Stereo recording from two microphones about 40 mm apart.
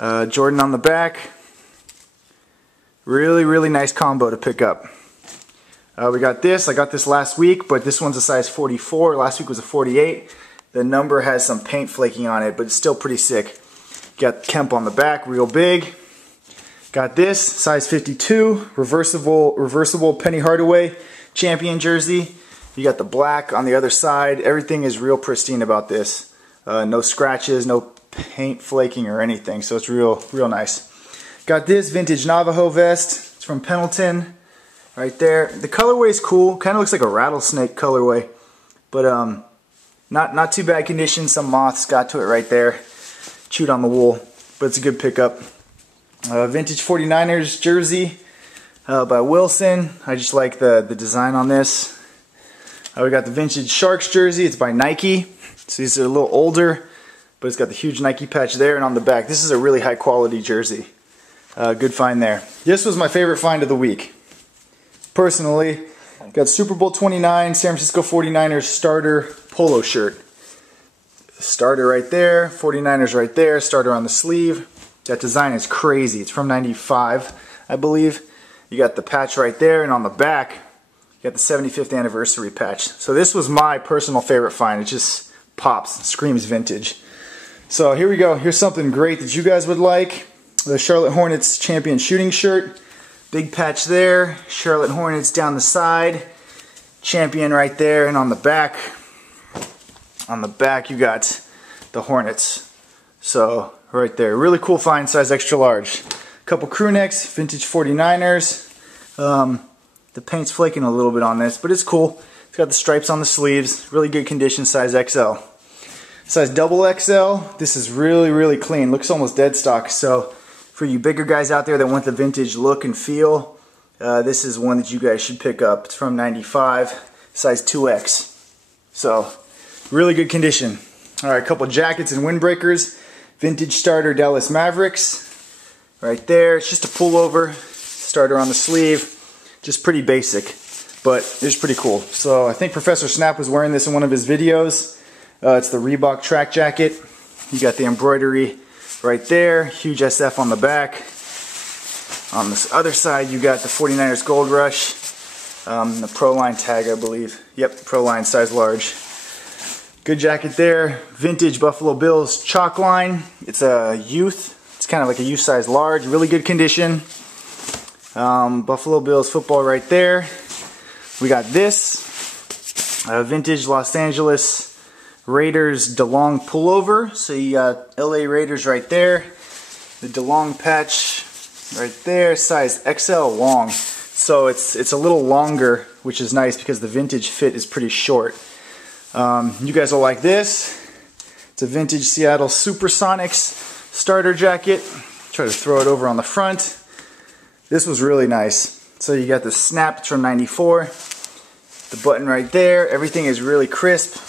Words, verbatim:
Uh, Jordan on the back. Really, really nice combo to pick up. Uh, we got this. I got this last week, but this one's a size forty-four. Last week was a forty-eight. The number has some paint flaking on it, but it's still pretty sick. Got Kemp on the back, real big. Got this, size fifty-two, reversible, reversible Penny Hardaway champion jersey. You got the black on the other side. Everything is real pristine about this. Uh, no scratches, no paint flaking or anything, so it's real, real nice. Got this vintage Navajo vest. It's from Pendleton, right there. The colorway is cool. Kind of looks like a rattlesnake colorway, but um, not not too bad condition. Some moths got to it right there, chewed on the wool, but it's a good pickup. Uh, vintage forty-niners jersey uh, by Wilson. I just like the the design on this. Uh, we got the vintage Sharks jersey. It's by Nike. So these are a little older, but it's got the huge Nike patch there and on the back. This is a really high quality jersey. Uh, good find there. This was my favorite find of the week. Personally, got Super Bowl twenty-nine San Francisco forty-niners starter polo shirt. Starter right there, forty-niners right there, starter on the sleeve. That design is crazy. It's from ninety-five, I believe. You got the patch right there, and on the back, you got the seventy-fifth anniversary patch. So this was my personal favorite find. It just pops, screams vintage. So here we go. Here's something great that you guys would like. The Charlotte Hornets champion shooting shirt. Big patch there. Charlotte Hornets down the side. Champion right there, and on the back, on the back you got the Hornets. So right there, really cool find, size extra large. Couple crew necks, vintage forty-niners. Um, the paint's flaking a little bit on this, but it's cool. It's got the stripes on the sleeves, really good condition, size X L. Size double X L, this is really, really clean. Looks almost dead stock, so for you bigger guys out there that want the vintage look and feel, uh, this is one that you guys should pick up. It's from ninety-five, size two X. So, really good condition. Alright, a couple jackets and windbreakers. Vintage starter Dallas Mavericks. Right there, it's just a pullover. Starter on the sleeve. Just pretty basic, but it's pretty cool. So I think Professor Snap was wearing this in one of his videos. Uh, it's the Reebok track jacket. You got the embroidery right there. Huge S F on the back. On this other side, you got the forty-niners Gold Rush. Um, the Pro Line tag, I believe. Yep, Pro Line, size large. Good jacket there. Vintage Buffalo Bills chalk line. It's a youth. It's kind of like a youth size large. Really good condition. Um, Buffalo Bills football right there. We got this. Uh, vintage Los Angeles Raiders DeLong pullover. So you got L A Raiders right there. The DeLong patch right there. Size X L long. So it's, it's a little longer, which is nice because the vintage fit is pretty short. Um, you guys will like this. It's a vintage Seattle Supersonics starter jacket. Try to throw it over on the front. This was really nice. So you got the snap from ninety-four. The button right there. Everything is really crisp.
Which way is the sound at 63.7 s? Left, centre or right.
Centre.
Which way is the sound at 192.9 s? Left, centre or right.
Left.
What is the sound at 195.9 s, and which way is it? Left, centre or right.
Speech, centre.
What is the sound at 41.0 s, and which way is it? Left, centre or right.
Speech, centre.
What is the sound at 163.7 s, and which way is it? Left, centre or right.
Speech, right.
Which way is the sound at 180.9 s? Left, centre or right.
Centre.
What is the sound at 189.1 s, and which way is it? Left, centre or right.
Speech, centre.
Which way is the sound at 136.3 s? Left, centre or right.
Centre.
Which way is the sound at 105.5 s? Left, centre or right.
Left.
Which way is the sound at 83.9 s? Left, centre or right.
Centre.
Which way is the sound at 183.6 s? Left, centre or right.
Centre.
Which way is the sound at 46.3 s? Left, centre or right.
Centre.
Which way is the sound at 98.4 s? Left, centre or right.
Left.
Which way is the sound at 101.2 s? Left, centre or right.
Centre.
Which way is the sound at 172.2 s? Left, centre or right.
Centre.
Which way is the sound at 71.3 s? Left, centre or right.
Right.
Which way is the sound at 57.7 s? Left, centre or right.
Centre.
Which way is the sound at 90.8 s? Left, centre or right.
Centre.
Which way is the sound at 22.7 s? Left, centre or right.
Centre.